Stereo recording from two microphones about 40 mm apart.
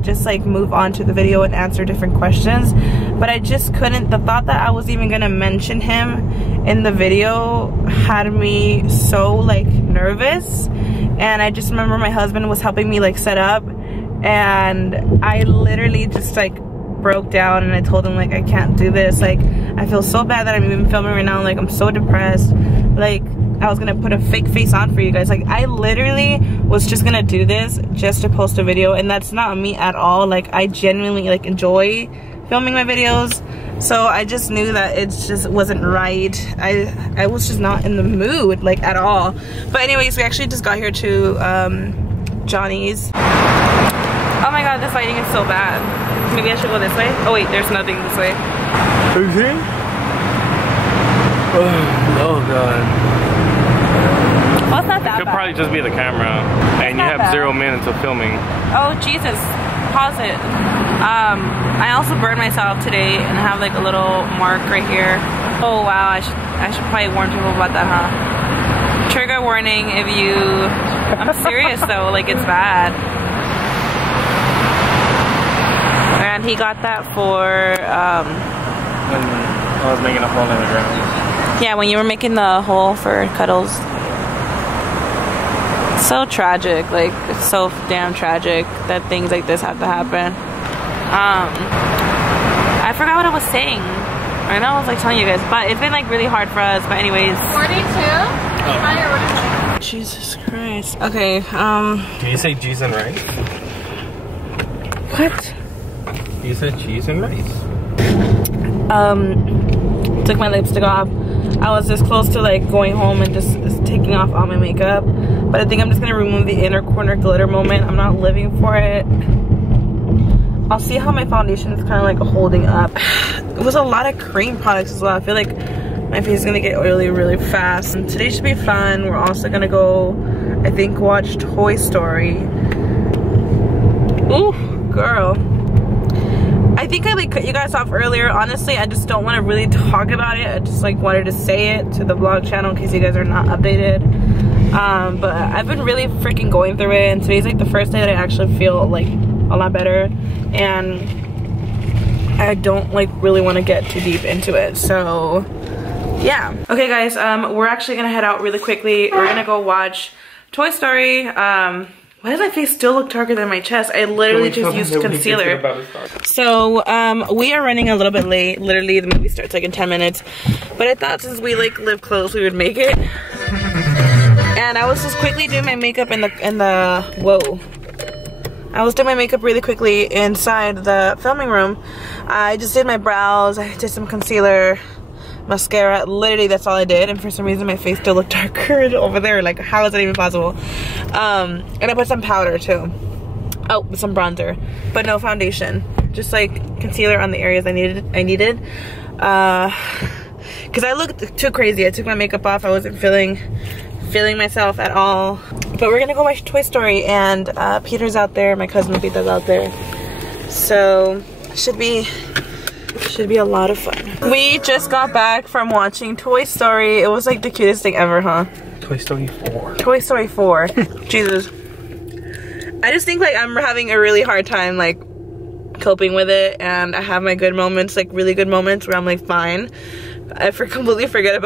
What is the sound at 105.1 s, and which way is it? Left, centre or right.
Speech, left.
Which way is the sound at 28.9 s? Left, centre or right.
Centre.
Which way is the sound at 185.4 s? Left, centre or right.
Centre.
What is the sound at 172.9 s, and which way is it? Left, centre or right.
Music, left.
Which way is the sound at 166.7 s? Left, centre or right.
Centre.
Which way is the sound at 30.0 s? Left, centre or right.
Left.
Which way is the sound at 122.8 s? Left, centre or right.
Centre.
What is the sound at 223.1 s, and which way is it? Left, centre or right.
A woman's voice, centre.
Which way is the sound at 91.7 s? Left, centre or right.
Left.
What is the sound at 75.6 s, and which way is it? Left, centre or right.
Vehicle, right.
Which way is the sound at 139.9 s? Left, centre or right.
Centre.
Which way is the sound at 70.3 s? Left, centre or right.
Left.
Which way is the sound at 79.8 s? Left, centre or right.
Right.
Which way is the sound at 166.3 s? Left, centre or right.
Centre.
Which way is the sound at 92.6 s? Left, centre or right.
Left.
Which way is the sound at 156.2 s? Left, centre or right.
Centre.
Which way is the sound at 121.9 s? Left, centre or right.
Centre.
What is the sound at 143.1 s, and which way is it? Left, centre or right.
Speech, centre.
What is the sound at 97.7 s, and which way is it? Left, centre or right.
Speech, right.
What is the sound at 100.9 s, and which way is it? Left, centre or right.
Speech, centre.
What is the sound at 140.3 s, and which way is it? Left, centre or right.
Speech, centre.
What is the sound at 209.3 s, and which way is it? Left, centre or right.
Speech, left.